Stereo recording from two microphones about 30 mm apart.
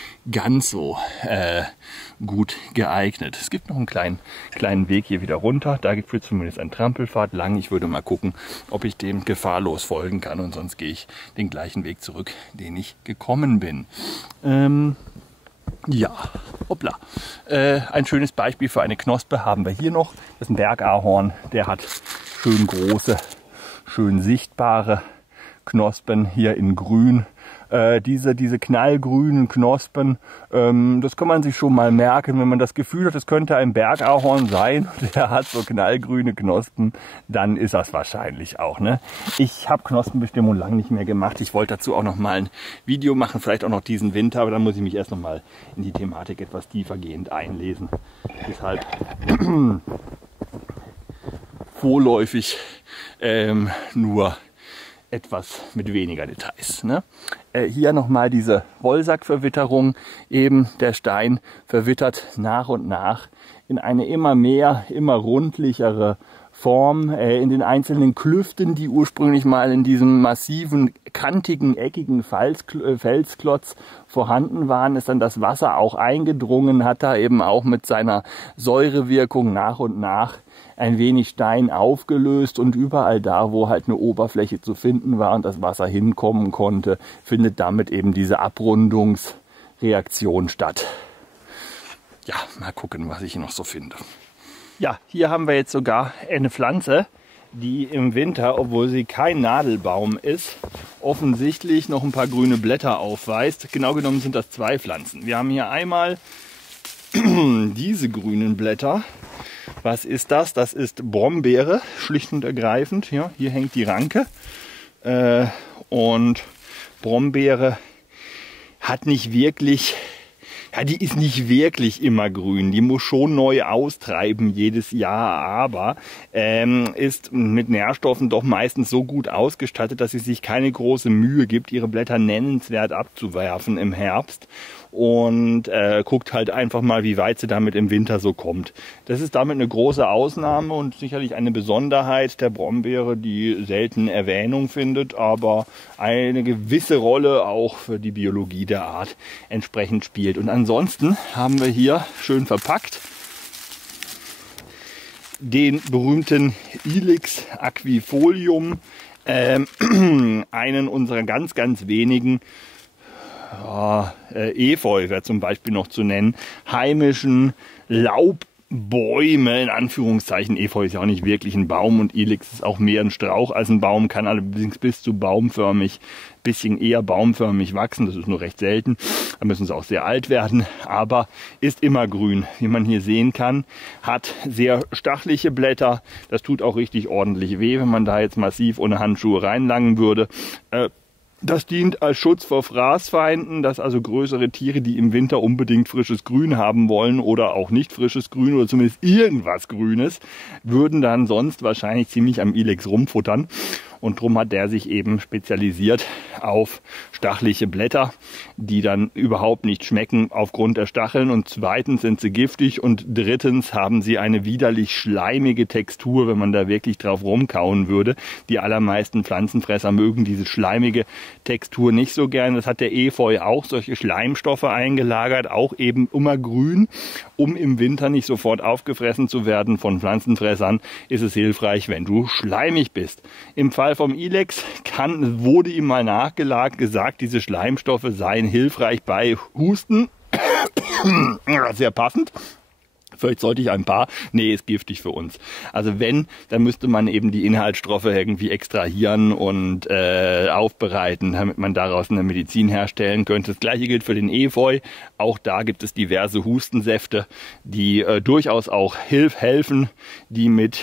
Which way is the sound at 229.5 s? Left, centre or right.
Left.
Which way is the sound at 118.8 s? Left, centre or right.
Left.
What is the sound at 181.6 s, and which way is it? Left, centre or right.
Speech, left.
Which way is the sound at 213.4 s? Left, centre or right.
Left.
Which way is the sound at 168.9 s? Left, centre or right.
Left.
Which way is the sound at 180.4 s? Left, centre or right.
Left.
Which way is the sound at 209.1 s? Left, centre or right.
Left.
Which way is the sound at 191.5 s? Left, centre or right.
Left.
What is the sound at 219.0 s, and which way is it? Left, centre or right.
Speech, left.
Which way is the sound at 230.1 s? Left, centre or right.
Left.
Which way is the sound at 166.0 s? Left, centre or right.
Centre.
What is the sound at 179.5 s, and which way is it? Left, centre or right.
Speech, left.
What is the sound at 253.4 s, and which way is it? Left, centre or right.
Speech, left.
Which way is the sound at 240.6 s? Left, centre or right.
Left.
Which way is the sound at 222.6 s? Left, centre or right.
Left.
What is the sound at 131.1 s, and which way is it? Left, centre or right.
Speech, centre.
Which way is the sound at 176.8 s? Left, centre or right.
Left.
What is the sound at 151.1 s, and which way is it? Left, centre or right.
Speech, centre.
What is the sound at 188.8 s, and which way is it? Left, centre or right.
Speech, left.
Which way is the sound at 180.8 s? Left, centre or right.
Centre.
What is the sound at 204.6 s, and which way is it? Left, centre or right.
Speech, left.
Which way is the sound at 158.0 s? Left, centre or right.
Centre.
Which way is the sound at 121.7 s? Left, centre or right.
Left.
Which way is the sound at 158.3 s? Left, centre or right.
Left.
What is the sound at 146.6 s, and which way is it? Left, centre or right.
Speech, left.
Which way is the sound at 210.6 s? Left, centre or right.
Left.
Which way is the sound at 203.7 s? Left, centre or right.
Left.